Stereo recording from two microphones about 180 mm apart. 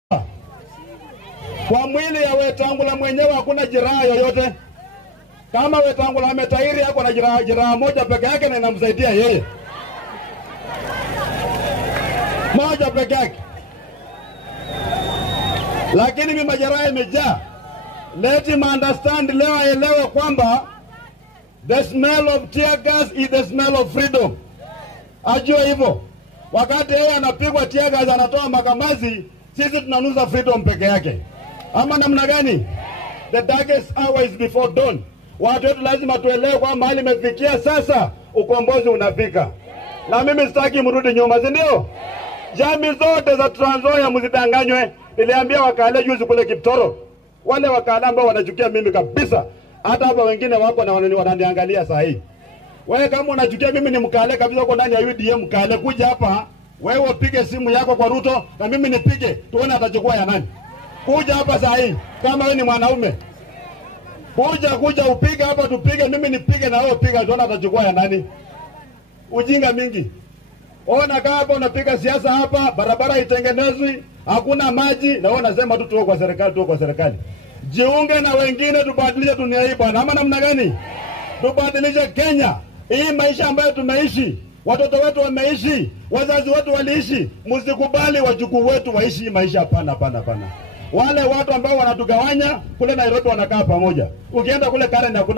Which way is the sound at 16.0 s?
35° left (ahead or behind).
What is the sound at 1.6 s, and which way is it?
A man's voice, 45° left (ahead or behind).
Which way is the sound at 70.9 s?
25° left (ahead or behind).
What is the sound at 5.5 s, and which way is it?
A man's voice, 40° left (ahead or behind).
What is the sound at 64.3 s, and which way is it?
A man's voice, 30° left (ahead or behind).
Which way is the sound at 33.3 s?
45° left (ahead or behind).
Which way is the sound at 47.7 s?
20° left (ahead or behind).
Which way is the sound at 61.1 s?
45° left (ahead or behind).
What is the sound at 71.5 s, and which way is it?
Speech, 30° left (ahead or behind).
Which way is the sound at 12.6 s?
30° left (ahead or behind).